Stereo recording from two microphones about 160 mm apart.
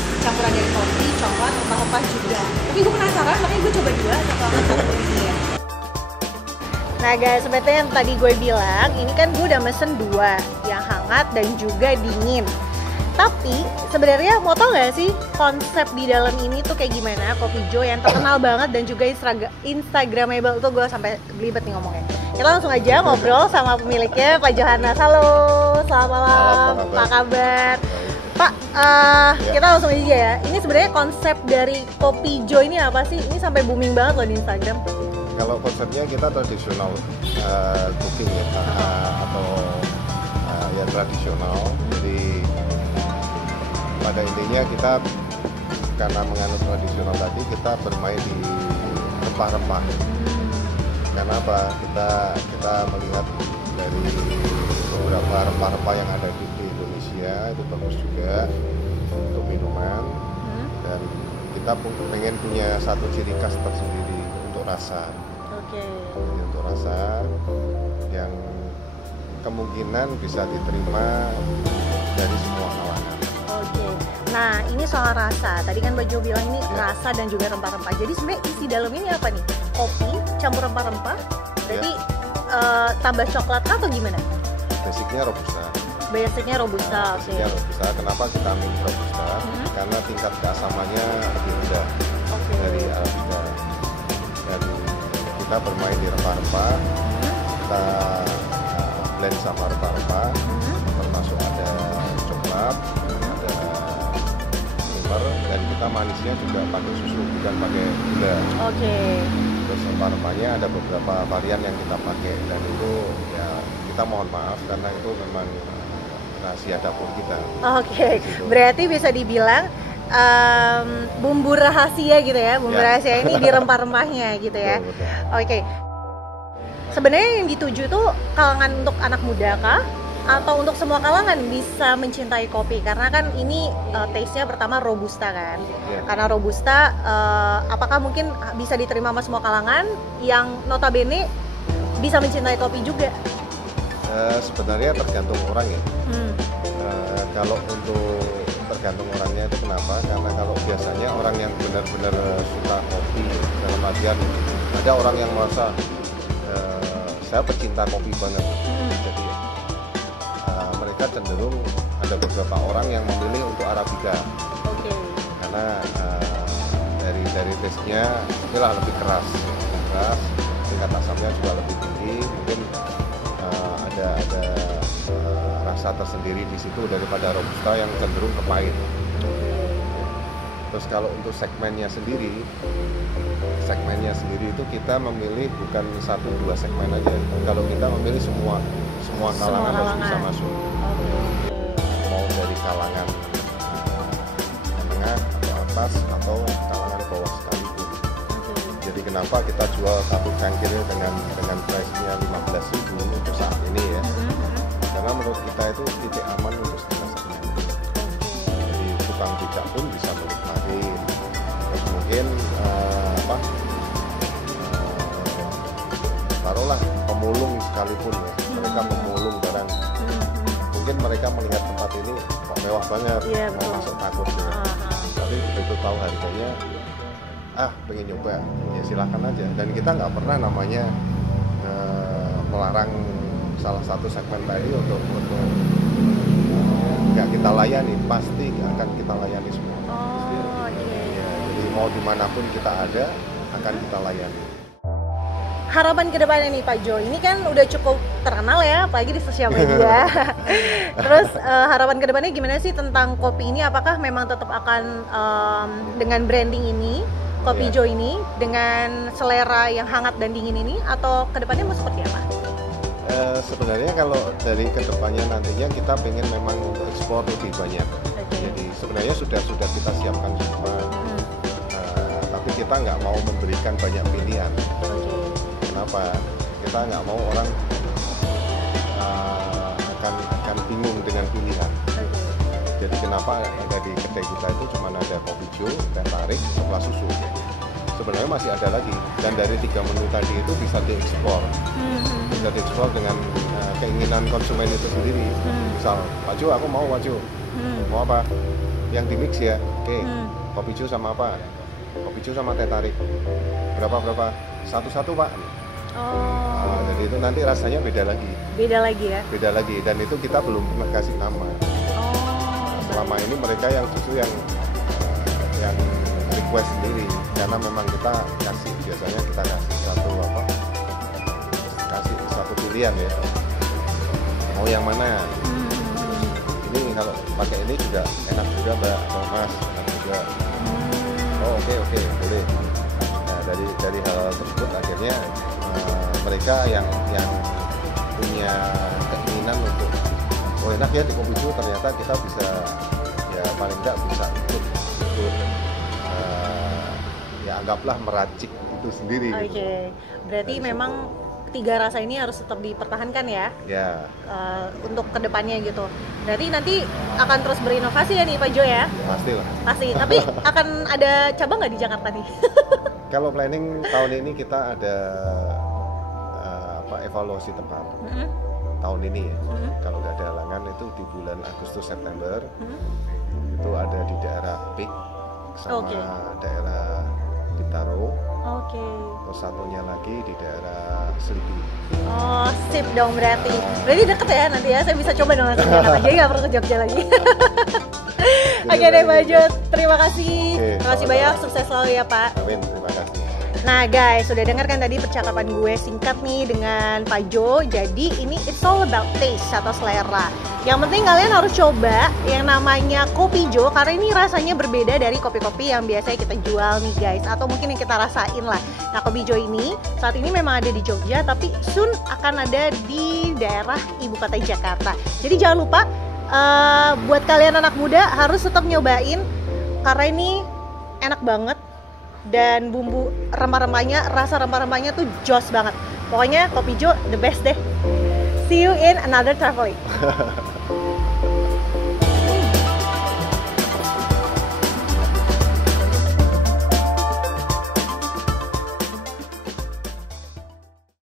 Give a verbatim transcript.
campuran dari kopi, coklat, rempah-rempah juga. Tapi gue penasaran, makanya gue coba dua atau satu ini ya. Nah guys, seperti yang tadi gue bilang, ini kan gue udah mesen dua, yang hangat dan juga dingin. Tapi sebenarnya mau tau gak sih konsep di dalam ini tuh kayak gimana? Kopi Jo yang terkenal banget dan juga instagramable tuh, gue sampai belibet nih ngomongnya. Kita langsung aja ngobrol sama pemiliknya, Pak Johannes. Halo, selamat malam, apa kabar? Pak, uh, ya. Kita langsung aja ya. Ini sebenarnya konsep dari Kopi Jo ini apa sih? Ini sampai booming banget loh di Instagram. Kalau konsepnya kita tradisional uh, cooking ya, uh, atau uh, ya tradisional. Jadi pada intinya kita karena menganut tradisional tadi, kita bermain di rempah-rempah. Karena apa? Kita kita melihat dari beberapa rempah-rempah yang ada di, di Indonesia itu bagus juga untuk minuman, hmm. dan kita pengen punya satu ciri khas tersendiri untuk rasa. Oke. Okay. Untuk rasa yang kemungkinan bisa diterima dari semua kalangan. Oke. Nah ini soal rasa. Tadi kan Pak Jo bilang ini ya. Rasa dan juga rempah-rempah. Jadi sebenarnya isi dalam ini apa nih? Kopi campur rempah-rempah. Jadi ya. uh, tambah coklat atau gimana? Basicnya robusta. Basicnya robusta. Nah, basicnya okay. robusta. Kenapa kita ambil robusta? Hmm. Karena tingkat keasamannya lebih rendah okay. dari arabica. Dan kita bermain di rempah-rempah. Hmm. Kita uh, blend sama rempah-rempah. Hmm. Termasuk ada coklat. Dan kita manisnya juga pakai susu, bukan pakai gula. Oke. Okay. Terus rempah-rempahnya ada beberapa varian yang kita pakai, dan itu ya kita mohon maaf karena itu memang rahasia dapur kita. Oke. Okay. Berarti bisa dibilang um, bumbu rahasia gitu ya, bumbu ya. rahasia ini di rempah-rempahnya gitu ya. Oke. Okay. Sebenarnya yang dituju tuh kalangan untuk anak muda kah? Atau untuk semua kalangan bisa mencintai kopi, karena kan ini uh, taste-nya pertama robusta kan, yeah. karena robusta uh, apakah mungkin bisa diterima sama semua kalangan yang notabene bisa mencintai kopi juga? Uh, sebenarnya tergantung orang ya. Hmm. Uh, kalau untuk tergantung orangnya itu kenapa? Karena kalau biasanya orang yang benar-benar suka kopi dalam artian ada orang yang merasa uh, saya pecinta kopi banget, hmm. jadi mereka cenderung ada beberapa orang yang memilih untuk arabica, okay. karena uh, dari dari taste-nya inilah lebih keras, lebih keras, tingkat asamnya juga lebih tinggi, mungkin uh, ada ada uh, rasa tersendiri di situ daripada robusta yang cenderung ke pahit. Terus kalau untuk segmennya sendiri, segmennya sendiri itu kita memilih bukan satu dua segmen aja, kalau kita memilih semua. Semua kalangan, semua kalangan harus bisa masuk. Okay. Mau dari kalangan menengah atau atas atau kalangan bawah sekalipun. Okay. Jadi kenapa kita jual satu cangkir dengan dengan price-nya lima belas ribu untuk saat ini ya? Mm-hmm. Karena menurut kita itu titik aman untuk segala segmen. Okay. Jadi tukang becak pun bisa menikmati. Terus mungkin uh, apa? Uh, taruhlah pemulung sekalipun ya. Mereka memulung barang, hmm. mungkin mereka melihat tempat ini kok mewah banget, yeah, mau masuk takut ya. Uh-huh. Tapi begitu tahu harganya, ah pengen nyoba, ya silakan aja. Dan kita nggak pernah namanya uh, melarang salah satu segmen tadi untuk untuk nggak uh, kita layani, pasti akan kita layani semua. Oh, iya. Ya, jadi mau dimanapun kita ada akan kita layani. Harapan ke depannya nih Pak Jo, ini kan udah cukup terkenal ya, apalagi di sosial media. Terus uh, harapan ke depannya gimana sih tentang kopi ini? Apakah memang tetap akan um, dengan branding ini, Kopi yeah. Jo ini, dengan selera yang hangat dan dingin ini, atau ke depannya mau seperti apa? Uh, sebenarnya kalau dari ke depannya nantinya kita pengen memang ekspor lebih banyak. Okay. Jadi sebenarnya sudah sudah kita siapkan semua, hmm. uh, tapi kita nggak mau memberikan banyak pilihan. Okay. Kenapa? Kita nggak mau orang uh, akan akan bingung dengan pilihan. Jadi kenapa ada di kedai kita itu cuma ada kopi Jo, teh tarik, setelah susu. Sebenarnya masih ada lagi. Dan dari tiga menu tadi itu bisa diekspor, mm-hmm. bisa diekspor dengan uh, keinginan konsumen itu sendiri. Mm. Misal, Pak Jo, aku mau Pak Jo, mm. mau apa? Yang di mix ya, oke. Okay. Mm. Kopi Jo sama apa? Kopi Jo sama teh tarik. Berapa berapa? Satu-satu Pak. Oh. Nah, jadi itu nanti rasanya beda lagi. Beda lagi ya? Beda lagi, dan itu kita belum pernah kasih nama. Oh. Selama ini mereka yang justru yang yang request sendiri, karena memang kita kasih biasanya kita kasih satu apa? Kasih satu pilihan ya. Mau yang mana? Hmm. Ini kalau pakai ini juga enak juga Mbak, oh, Mas, enak juga. Hmm. Oh oke okay, oke okay, boleh. Nah dari dari hal tersebut akhirnya Uh, mereka yang yang punya keinginan untuk oh enak ya di Kopi Jo, ternyata kita bisa ya paling enggak bisa ikut ikut uh, ya anggaplah meracik itu sendiri. Oke, okay. Gitu. Berarti dari memang situ. Tiga rasa ini harus tetap dipertahankan ya? Ya. Uh, untuk kedepannya gitu. Berarti nanti akan terus berinovasi ya nih Pak Jo ya? Pasti lah. Pasti. Tapi akan ada cabang nggak di Jakarta nih? Kalau planning tahun ini kita ada uh, apa evaluasi tepat mm-hmm. tahun ini ya. Mm-hmm. Kalau nggak ada halangan itu di bulan Agustus September mm-hmm. itu ada di daerah Pik sama okay. daerah Bintaro. Oke. Okay. Terus satunya lagi di daerah Selipi. Oh sip dong berarti. Uh, berarti deket ya nanti ya, saya bisa coba dong langsung Jakarta, jadi nggak perlu ke Jogja lagi. Oke okay, deh Pak Jo, terima kasih. Okay, terima kasih banyak, sukses selalu ya Pak. Amin, terima kasih. Nah guys, sudah dengar kan tadi percakapan gue singkat nih dengan Pak Jo. Jadi ini it's all about taste atau selera. Yang penting kalian harus coba yang namanya Kopi Jo, karena ini rasanya berbeda dari kopi-kopi yang biasanya kita jual nih guys, atau mungkin yang kita rasain lah. Nah Kopi Jo ini saat ini memang ada di Jogja, tapi soon akan ada di daerah ibu kota Jakarta. Jadi jangan lupa uh, buat kalian anak muda harus tetap nyobain, karena ini enak banget. Dan bumbu rempah-rempahnya, rasa rempah-rempahnya tuh jos banget. Pokoknya Kopi Jo the best deh. See you in another traveling.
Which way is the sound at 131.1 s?
20° right (ahead or behind).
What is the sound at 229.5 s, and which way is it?
Speech, 50° right (ahead or behind).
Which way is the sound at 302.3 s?
30° right (ahead or behind).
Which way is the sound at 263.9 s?
40° right (ahead or behind).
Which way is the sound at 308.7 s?
25° right (ahead or behind).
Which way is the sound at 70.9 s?
35° right (ahead or behind).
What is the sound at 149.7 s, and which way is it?
Speech, 30° right (ahead or behind).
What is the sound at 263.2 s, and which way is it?
Speech, 30° right (ahead or behind).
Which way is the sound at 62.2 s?
45° right (ahead or behind).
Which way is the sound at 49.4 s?
30° right (ahead or behind).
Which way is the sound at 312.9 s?
30° right (ahead or behind).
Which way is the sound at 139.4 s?
20° right (ahead or behind).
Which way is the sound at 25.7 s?
25° right (ahead or behind).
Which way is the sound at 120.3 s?
10° right (ahead or behind).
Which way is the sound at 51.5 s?
30° right (ahead or behind).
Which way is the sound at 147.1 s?
30° right (ahead or behind).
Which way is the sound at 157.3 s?
35° right (ahead or behind).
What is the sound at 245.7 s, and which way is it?
A woman's voice, 25° right (ahead or behind).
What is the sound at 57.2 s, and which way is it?
Speech, 45° right (ahead or behind).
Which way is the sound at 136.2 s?
25° right (ahead or behind).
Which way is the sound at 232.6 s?
50° right (ahead or behind).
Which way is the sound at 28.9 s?
25° right (ahead or behind).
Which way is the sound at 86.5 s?
25° right (ahead or behind).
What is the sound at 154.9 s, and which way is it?
Speech, 45° right (ahead or behind).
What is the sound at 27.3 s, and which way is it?
Speech, 10° right (ahead or behind).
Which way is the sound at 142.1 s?
10° right (ahead or behind).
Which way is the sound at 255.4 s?
25° right (ahead or behind).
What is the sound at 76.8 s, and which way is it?
Speech, 30° right (ahead or behind).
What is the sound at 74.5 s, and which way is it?
Speech, 10° right (ahead or behind).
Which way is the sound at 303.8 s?
35° right (ahead or behind).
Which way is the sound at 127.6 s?
25° right (ahead or behind).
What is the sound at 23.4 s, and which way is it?
Speech, 5° right (ahead or behind).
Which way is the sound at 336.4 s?
30° right (ahead or behind).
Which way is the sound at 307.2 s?
50° right (ahead or behind).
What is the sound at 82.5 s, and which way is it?
Speech, 10° right (ahead or behind).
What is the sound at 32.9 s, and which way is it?
Music, 20° right (ahead or behind).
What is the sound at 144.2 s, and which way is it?
Speech, 45° right (ahead or behind).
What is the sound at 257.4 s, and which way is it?
Speech, 30° right (ahead or behind).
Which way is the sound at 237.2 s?
50° right (ahead or behind).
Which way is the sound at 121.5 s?
30° right (ahead or behind).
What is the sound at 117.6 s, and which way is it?
A woman's voice, 25° right (ahead or behind).